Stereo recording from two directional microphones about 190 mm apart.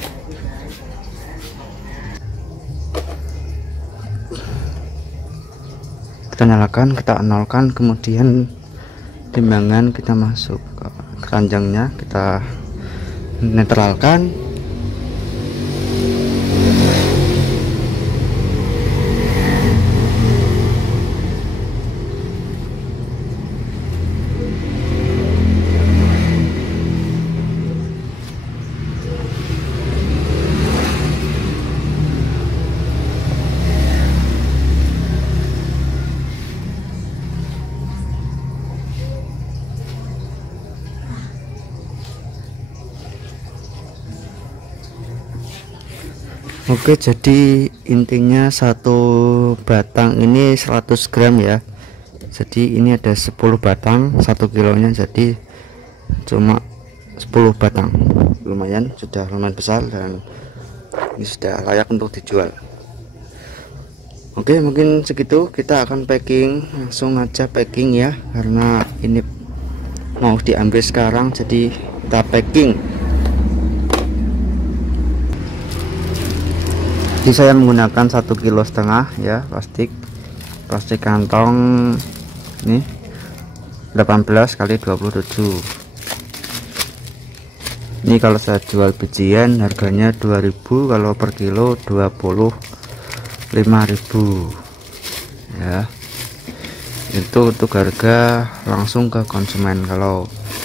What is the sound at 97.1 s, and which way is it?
Speech, centre (ahead or behind).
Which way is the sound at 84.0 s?
15° right (ahead or behind).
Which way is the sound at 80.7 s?
10° right (ahead or behind).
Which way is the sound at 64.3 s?
45° right (ahead or behind).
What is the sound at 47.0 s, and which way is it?
Speech, 50° right (ahead or behind).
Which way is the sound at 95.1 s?
Centre (ahead or behind).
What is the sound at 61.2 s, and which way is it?
Speech, 50° right (ahead or behind).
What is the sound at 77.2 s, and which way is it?
Speech, 20° right (ahead or behind).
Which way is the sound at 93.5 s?
15° right (ahead or behind).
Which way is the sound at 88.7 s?
25° right (ahead or behind).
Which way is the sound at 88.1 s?
10° right (ahead or behind).